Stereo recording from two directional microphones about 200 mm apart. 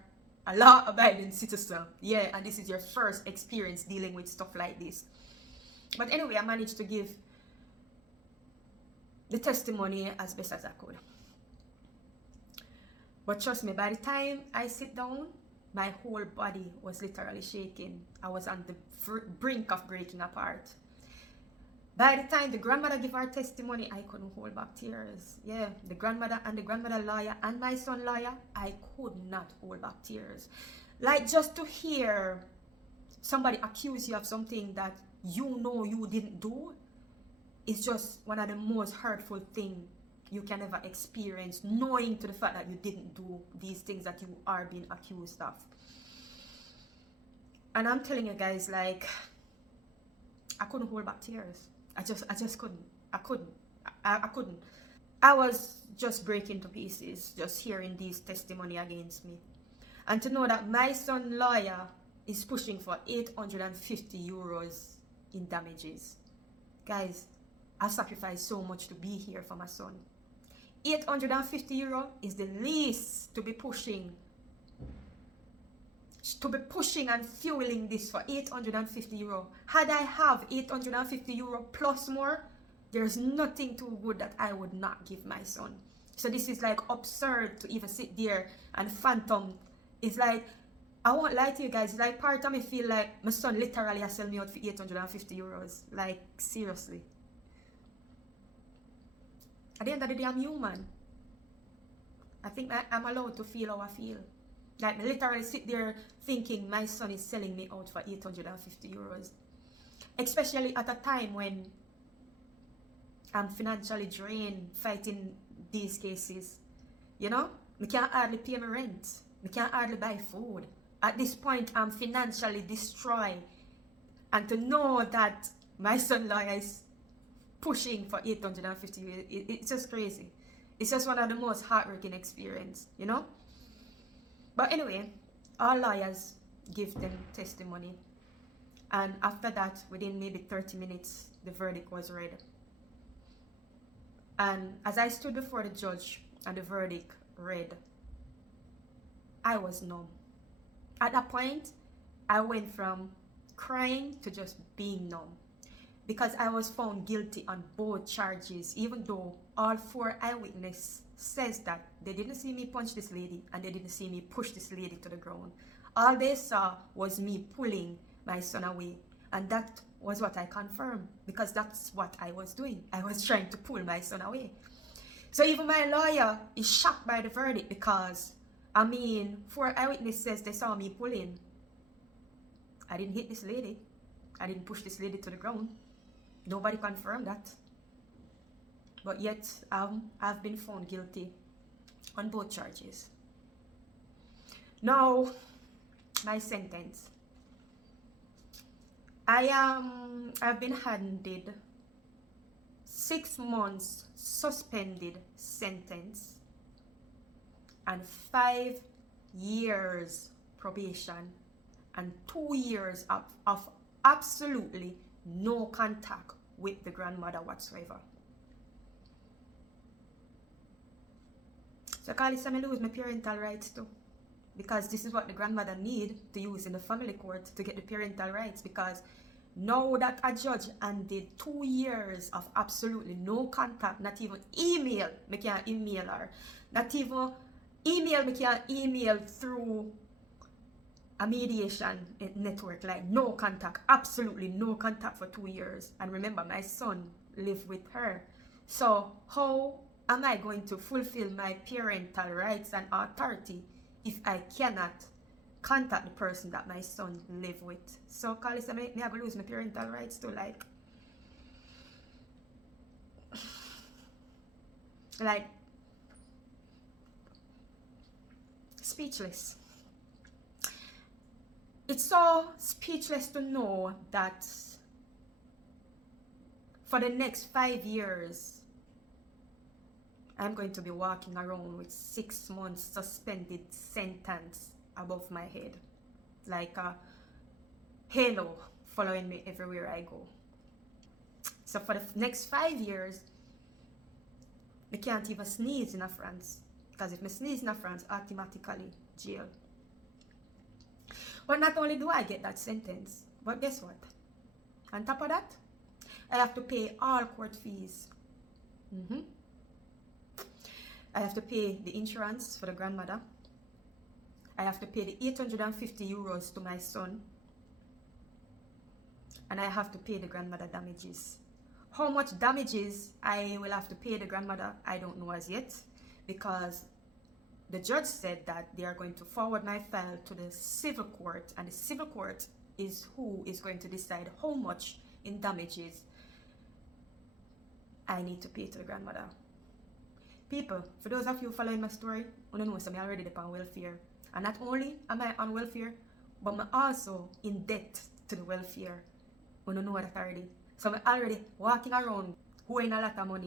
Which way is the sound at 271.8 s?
15° right (ahead or behind).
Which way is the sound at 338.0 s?
15° right (ahead or behind).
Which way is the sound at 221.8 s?
15° right (ahead or behind).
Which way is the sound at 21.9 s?
15° right (ahead or behind).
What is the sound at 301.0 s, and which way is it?
A woman's voice, 15° right (ahead or behind).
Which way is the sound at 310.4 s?
15° right (ahead or behind).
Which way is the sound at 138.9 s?
15° right (ahead or behind).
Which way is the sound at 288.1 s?
15° right (ahead or behind).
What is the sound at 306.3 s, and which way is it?
A woman's voice, 15° right (ahead or behind).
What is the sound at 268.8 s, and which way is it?
A woman's voice, 15° right (ahead or behind).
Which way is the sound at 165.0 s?
15° right (ahead or behind).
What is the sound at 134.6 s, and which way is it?
A woman's voice, 15° right (ahead or behind).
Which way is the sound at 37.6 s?
20° right (ahead or behind).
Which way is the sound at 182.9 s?
15° right (ahead or behind).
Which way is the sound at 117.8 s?
15° right (ahead or behind).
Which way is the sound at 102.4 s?
15° right (ahead or behind).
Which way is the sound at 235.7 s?
15° right (ahead or behind).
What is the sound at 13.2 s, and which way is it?
Speech, 15° right (ahead or behind).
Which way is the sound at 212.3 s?
15° right (ahead or behind).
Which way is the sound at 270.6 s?
15° right (ahead or behind).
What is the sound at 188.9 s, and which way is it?
A woman's voice, 15° right (ahead or behind).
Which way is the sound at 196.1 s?
15° right (ahead or behind).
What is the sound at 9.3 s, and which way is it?
Speech, 15° right (ahead or behind).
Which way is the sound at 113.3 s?
15° right (ahead or behind).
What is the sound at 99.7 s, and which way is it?
A woman's voice, 15° right (ahead or behind).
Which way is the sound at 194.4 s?
15° right (ahead or behind).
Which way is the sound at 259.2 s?
15° right (ahead or behind).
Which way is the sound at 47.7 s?
15° right (ahead or behind).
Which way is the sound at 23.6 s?
15° right (ahead or behind).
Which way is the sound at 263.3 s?
20° right (ahead or behind).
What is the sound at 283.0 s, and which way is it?
A woman's voice, 15° right (ahead or behind).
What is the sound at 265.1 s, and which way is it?
A woman's voice, 15° right (ahead or behind).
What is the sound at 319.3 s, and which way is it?
A woman's voice, 15° right (ahead or behind).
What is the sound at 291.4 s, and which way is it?
A woman's voice, 15° right (ahead or behind).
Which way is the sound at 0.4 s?
15° right (ahead or behind).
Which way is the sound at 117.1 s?
15° right (ahead or behind).